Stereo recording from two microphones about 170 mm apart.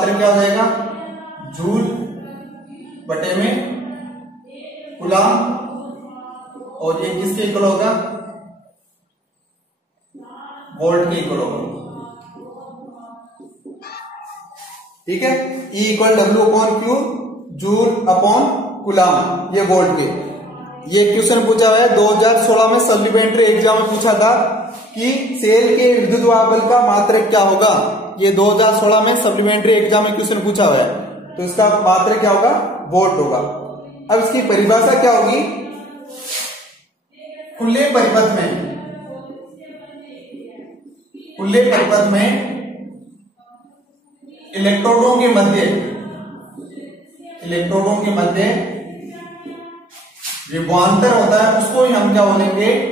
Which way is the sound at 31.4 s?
15° left (ahead or behind).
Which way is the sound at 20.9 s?
25° left (ahead or behind).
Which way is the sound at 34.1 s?
20° left (ahead or behind).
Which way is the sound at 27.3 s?
25° left (ahead or behind).